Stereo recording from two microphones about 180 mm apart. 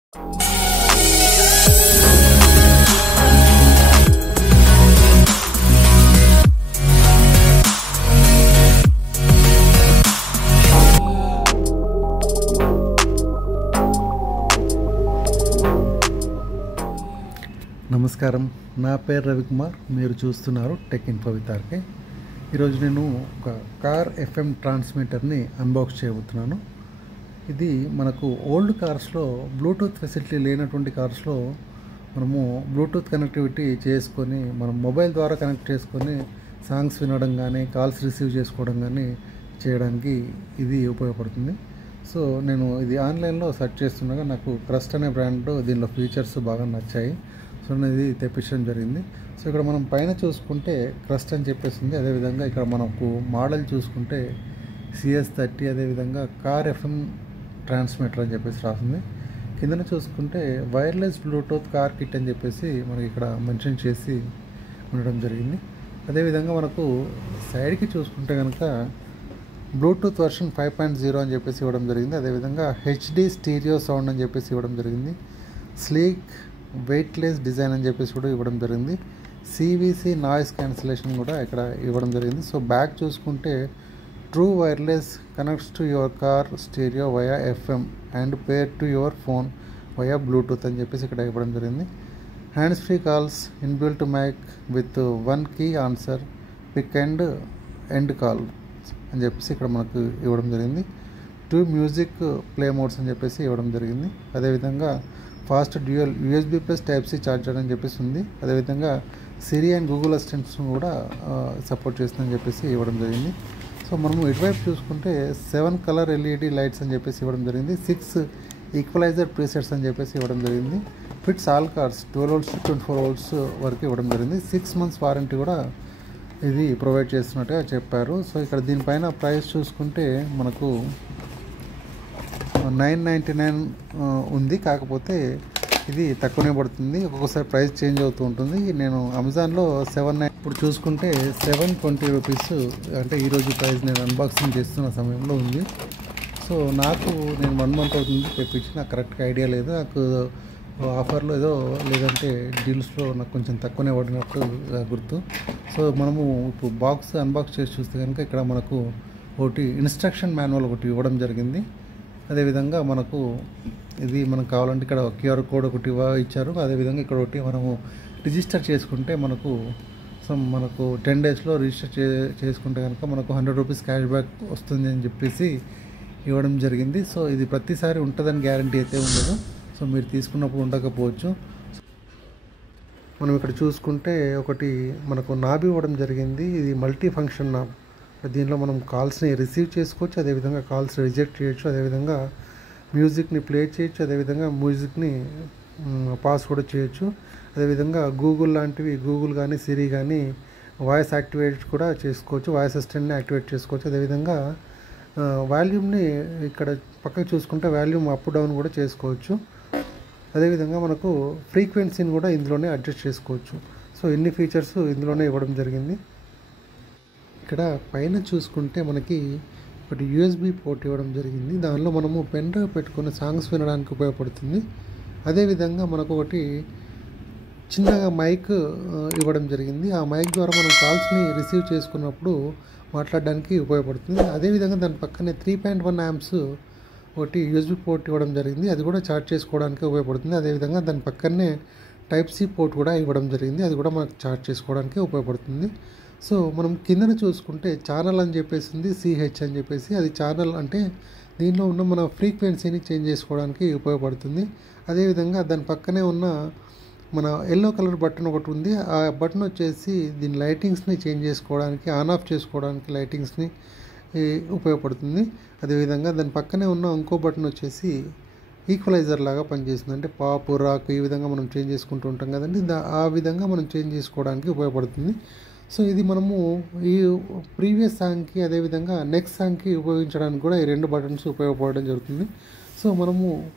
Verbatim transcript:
నమస్కారం, నా పేరు రవికుమార్. మీరు చూస్తున్నారు టెక్ ఇన్ఫో విత్ ఆర్కే. ఈరోజు నేను ఒక కార్ ఎఫ్ఎం ట్రాన్స్మిటర్ని అన్బాక్స్ చేయబోతున్నాను. ఇది మనకు ఓల్డ్ కార్స్లో బ్లూటూత్ ఫెసిలిటీ లేనటువంటి కార్స్లో మనము బ్లూటూత్ కనెక్టివిటీ చేసుకొని మనం మొబైల్ ద్వారా కనెక్ట్ చేసుకొని సాంగ్స్ వినడం కానీ కాల్స్ రిసీవ్ చేసుకోవడం కానీ చేయడానికి ఇది ఉపయోగపడుతుంది. సో నేను ఇది ఆన్లైన్లో సెర్చ్ చేస్తుండగా నాకు క్రస్ట్ అనే బ్రాండ్ దీనిలో ఫీచర్స్ బాగా నచ్చాయి. సో ఇది తెప్పించడం జరిగింది. సో ఇక్కడ మనం పైన చూసుకుంటే క్రస్ట్ అని చెప్పేసింది. అదేవిధంగా ఇక్కడ మనకు మోడల్ చూసుకుంటే సిఎస్ థర్టీ, అదేవిధంగా కార్ ఎఫ్ఎం ట్రాన్స్మిటర్ అని చెప్పేసి రాసింది. కిందన చూసుకుంటే వైర్లెస్ బ్లూటూత్ కార్ కిట్ అని చెప్పేసి మనకి ఇక్కడ మెన్షన్ చేసి ఉండడం జరిగింది. అదేవిధంగా మనకు సైడ్కి చూసుకుంటే కనుక Bluetooth version five point zero అని చెప్పేసి ఇవ్వడం జరిగింది. అదేవిధంగా హెచ్డి స్టీరియో సౌండ్ అని చెప్పేసి ఇవ్వడం జరిగింది. స్లీక్ వెయిట్లెస్ డిజైన్ అని చెప్పేసి కూడా ఇవ్వడం జరిగింది. సివిసి నాయిస్ క్యాన్సిలేషన్ కూడా ఇక్కడ ఇవ్వడం జరిగింది. సో బ్యాక్ చూసుకుంటే true wireless connects to your car stereo via FM and pair to your phone via Bluetooth అని చెప్పేసి ఇక్కడ ఇవ్వడం జరిగింది. Hands free calls inbuilt mic with one key answer pick and end call అని చెప్పేసి ఇక్కడ మనకు ఇవ్వడం జరిగింది. టూ మ్యూజిక్ ప్లే మోడ్స్ అని చెప్పేసి ఇవ్వడం జరిగింది. అదేవిధంగా fast dual USB plus type C charger అని చెప్పేసి ఉంది. అదేవిధంగా సిరి అండ్ గూగుల్ అసిస్టెంట్స్ను కూడా సపోర్ట్ చేస్తుందని చెప్పేసి ఇవ్వడం జరిగింది. సో మనము ఇటువైపు చూసుకుంటే సెవెన్ కలర్ ఎల్ఈడి లైట్స్ అని చెప్పేసి ఇవ్వడం జరిగింది. సిక్స్ ఈక్వలైజర్ ప్రీసెట్స్ అని చెప్పేసి ఇవ్వడం జరిగింది. Fits all cars twelve volts twenty four volts వరకు ఇవ్వడం జరిగింది. సిక్స్ మంత్స్ వారంటీ కూడా ఇది ప్రొవైడ్ చేస్తున్నట్టుగా చెప్పారు. సో ఇక్కడ దీనిపైన ప్రైస్ చూసుకుంటే మనకు నైన్ నైంటీ నైన్ ఉంది. కాకపోతే ఇది తక్కువనే పడుతుంది, ఒక్కొక్కసారి ప్రైస్ చేంజ్ అవుతూ ఉంటుంది. నేను అమెజాన్లో సెవెన్ నైన్ ఇప్పుడు చూసుకుంటే సెవెన్ ట్వంటీ రూపీస్ అంటే ఈరోజు ప్రైస్ నేను అన్బాక్సింగ్ చేస్తున్న సమయంలో ఉంది. సో నాకు నేను వన్ మంత్ అవుతుంది తెప్పించి, నాకు కరెక్ట్గా ఐడియా లేదు. నాకు ఆఫర్లో ఏదో లేదంటే డీల్స్లో నాకు కొంచెం తక్కువనే పడినట్టు గుర్తు. సో మనము ఇప్పుడు బాక్స్ అన్బాక్స్ చేసి చూస్తే కనుక ఇక్కడ మనకు ఒకటి ఇన్స్ట్రక్షన్ మాన్యువల్ ఒకటి ఇవ్వడం జరిగింది. అదేవిధంగా మనకు ఇది మనకు కావాలంటే ఇక్కడ క్యూఆర్ కోడ్ ఒకటి ఇచ్చారు. అదేవిధంగా ఇక్కడ ఒకటి మనము రిజిస్టర్ చేసుకుంటే మనకు సమ్ మనకు టెన్ డేస్లో రిజిస్టర్ చే చేసుకుంటే కనుక మనకు హండ్రెడ్ రూపీస్ క్యాష్ బ్యాక్ వస్తుంది అని చెప్పేసి ఇవ్వడం జరిగింది. సో ఇది ప్రతిసారి ఉంటుందని గ్యారంటీ అయితే ఉండదు. సో మీరు తీసుకున్నప్పుడు ఉండకపోవచ్చు. మనం ఇక్కడ చూసుకుంటే ఒకటి మనకు నాబ్ ఇవ్వడం జరిగింది. ఇది మల్టీ ఫంక్షన్ నాబ్. దీనిలో మనం కాల్స్ని రిసీవ్ చేసుకోవచ్చు, అదేవిధంగా కాల్స్ రిజెక్ట్ చేయొచ్చు, అదేవిధంగా మ్యూజిక్ని ప్లే చేయొచ్చు, అదేవిధంగా మ్యూజిక్ని పాస్ కూడా చేయొచ్చు. అదేవిధంగా గూగుల్ లాంటివి గూగుల్ కానీ సిరి కానీ వాయిస్ యాక్టివేట్ కూడా చేసుకోవచ్చు, వాయిస్ అసిస్టెంట్ని యాక్టివేట్ చేసుకోవచ్చు. అదేవిధంగా వాల్యూమ్ని ఇక్కడ పక్కకు చూసుకుంటే వాల్యూమ్ అప్ డౌన్ కూడా చేసుకోవచ్చు. అదేవిధంగా మనకు ఫ్రీక్వెన్సీని కూడా ఇందులోనే అడ్జస్ట్ చేసుకోవచ్చు. సో ఇన్ని ఫీచర్స్ ఇందులోనే ఇవ్వడం జరిగింది. ఇక్కడ పైన చూసుకుంటే మనకి ఒకటి యూఎస్బీ పోర్ట్ ఇవ్వడం జరిగింది. దానిలో మనము పెన్ డ్రైవ్ పెట్టుకుని సాంగ్స్ వినడానికి ఉపయోగపడుతుంది. అదేవిధంగా మనకు ఒకటి చిన్నగా మైక్ ఇవ్వడం జరిగింది. ఆ మైక్ ద్వారా మనం కాల్స్ని రిసీవ్ చేసుకున్నప్పుడు మాట్లాడడానికి ఉపయోగపడుతుంది. అదేవిధంగా దాని పక్కనే త్రీ పాయింట్ వన్ యాంప్స్ ఒకటి యూఎస్బీ పోర్ట్ ఇవ్వడం జరిగింది. అది కూడా చార్జ్ చేసుకోవడానికి ఉపయోగపడుతుంది. అదేవిధంగా దాని పక్కనే టైప్ సి పోర్ట్ కూడా ఇవ్వడం జరిగింది. అది కూడా మనకు చార్జ్ చేసుకోవడానికి ఉపయోగపడుతుంది. సో మనం కిందన చూసుకుంటే ఛానల్ అని చెప్పేసి ఉంది, సిహెచ్ అని చెప్పేసి. అది ఛానల్ అంటే దీనిలో ఉన్న మన ఫ్రీక్వెన్సీని చేంజ్ చేసుకోవడానికి ఉపయోగపడుతుంది. అదేవిధంగా దాని పక్కనే ఉన్న మన ఎల్లో కలర్ బటన్ ఒకటి ఉంది. ఆ బటన్ వచ్చేసి దీని లైటింగ్స్ని చేంజ్ చేసుకోవడానికి, ఆన్ ఆఫ్ చేసుకోవడానికి లైటింగ్స్ని ఉపయోగపడుతుంది. అదేవిధంగా దాని పక్కనే ఉన్న ఇంకో బటన్ వచ్చేసి ఈక్వలైజర్ లాగా పనిచేస్తుంది. అంటే పాప్ రాక్ ఈ విధంగా మనం చేంజ్ చేసుకుంటూ ఉంటాం కదండి, ఆ విధంగా మనం చేంజ్ చేసుకోవడానికి ఉపయోగపడుతుంది. సో ఇది మనము ఈ ప్రీవియస్ సాంగ్కి అదేవిధంగా నెక్స్ట్ సాంగ్కి ఉపయోగించడానికి కూడా ఈ రెండు బటన్స్ ఉపయోగపడడం జరుగుతుంది. సో మనము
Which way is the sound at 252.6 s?
5° right (ahead or behind).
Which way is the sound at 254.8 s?
15° left (ahead or behind).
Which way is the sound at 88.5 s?
20° left (ahead or behind).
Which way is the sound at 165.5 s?
10° right (ahead or behind).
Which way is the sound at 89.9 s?
20° left (ahead or behind).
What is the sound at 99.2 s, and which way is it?
Speech, 20° left (ahead or behind).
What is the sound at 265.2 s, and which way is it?
Speech, 15° left (ahead or behind).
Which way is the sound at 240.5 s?
20° left (ahead or behind).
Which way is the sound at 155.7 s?
10° right (ahead or behind).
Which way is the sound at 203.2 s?
10° left (ahead or behind).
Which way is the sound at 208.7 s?
20° left (ahead or behind).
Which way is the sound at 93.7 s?
5° right (ahead or behind).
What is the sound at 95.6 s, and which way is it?
Speech, 15° left (ahead or behind).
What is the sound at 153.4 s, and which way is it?
Speech, 15° right (ahead or behind).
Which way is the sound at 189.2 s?
5° left (ahead or behind).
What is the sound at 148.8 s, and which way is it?
Speech, 15° right (ahead or behind).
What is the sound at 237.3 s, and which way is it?
Speech, 25° left (ahead or behind).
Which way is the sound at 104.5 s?
10° right (ahead or behind).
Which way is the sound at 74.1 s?
20° left (ahead or behind).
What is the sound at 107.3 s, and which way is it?
Speech, 5° right (ahead or behind).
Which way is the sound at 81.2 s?
5° right (ahead or behind).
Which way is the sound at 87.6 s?
5° right (ahead or behind).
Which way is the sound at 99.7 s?
5° right (ahead or behind).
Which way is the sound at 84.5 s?
15° left (ahead or behind).